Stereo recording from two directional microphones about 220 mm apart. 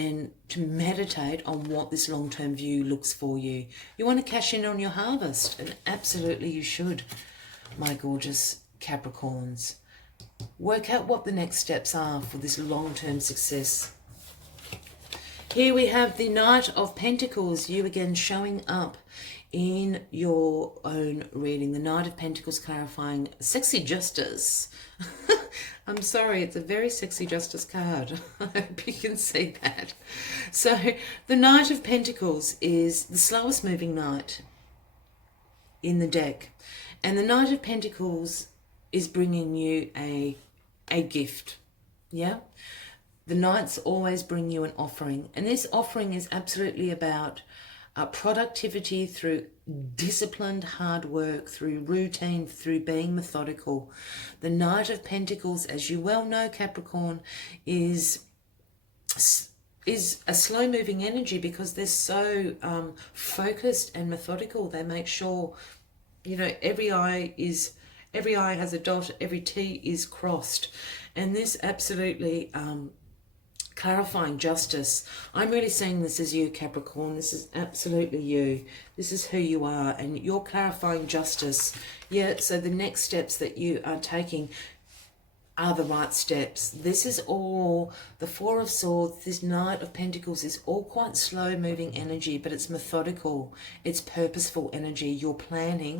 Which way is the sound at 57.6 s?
45° left (ahead or behind).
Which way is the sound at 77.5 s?
45° left (ahead or behind).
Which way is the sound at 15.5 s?
45° left (ahead or behind).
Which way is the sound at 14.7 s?
25° left (ahead or behind).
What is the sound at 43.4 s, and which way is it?
Speech, 45° left (ahead or behind).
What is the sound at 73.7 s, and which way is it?
Speech, 45° left (ahead or behind).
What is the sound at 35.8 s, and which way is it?
Speech, 40° left (ahead or behind).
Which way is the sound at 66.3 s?
45° left (ahead or behind).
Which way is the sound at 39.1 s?
45° left (ahead or behind).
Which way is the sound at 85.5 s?
45° left (ahead or behind).